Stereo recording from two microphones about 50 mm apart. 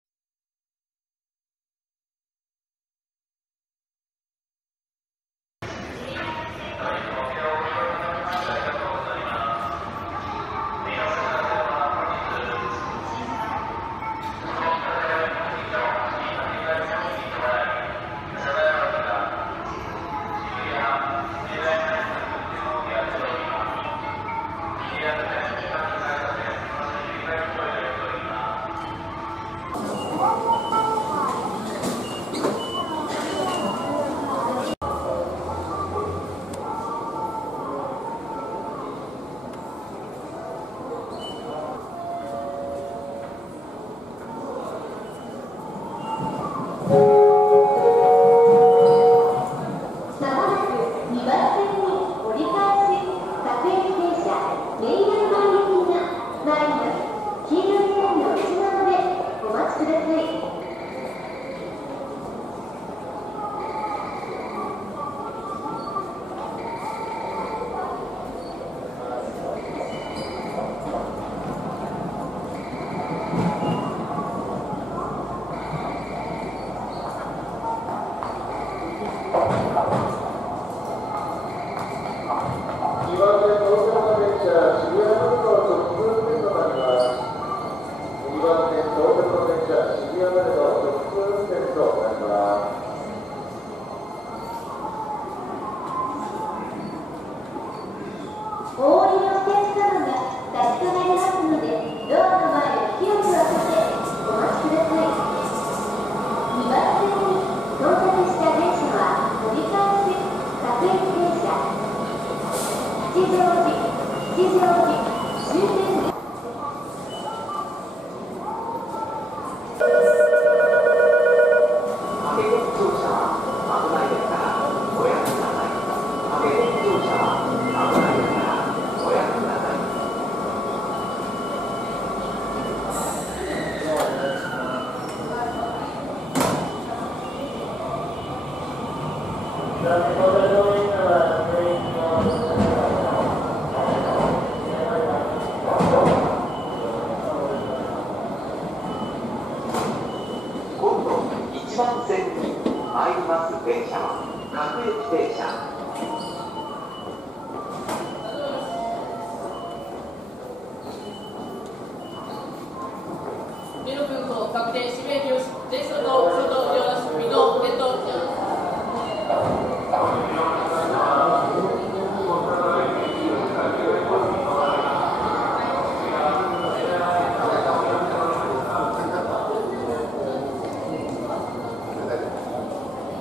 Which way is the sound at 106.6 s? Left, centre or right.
Centre.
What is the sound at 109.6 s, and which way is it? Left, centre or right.
Music, centre.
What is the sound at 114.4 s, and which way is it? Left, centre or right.
Vehicle, centre.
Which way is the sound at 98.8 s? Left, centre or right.
Left.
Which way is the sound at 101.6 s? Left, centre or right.
Centre.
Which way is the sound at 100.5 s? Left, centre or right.
Centre.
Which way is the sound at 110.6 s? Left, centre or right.
Centre.